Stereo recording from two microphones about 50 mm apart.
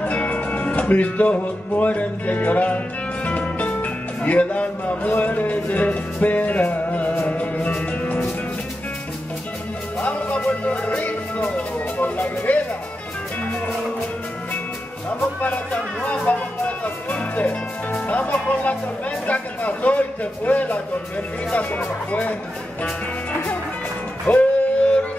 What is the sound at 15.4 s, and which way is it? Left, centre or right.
Music, left.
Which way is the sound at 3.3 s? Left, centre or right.
Left.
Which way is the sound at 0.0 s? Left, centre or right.
Left.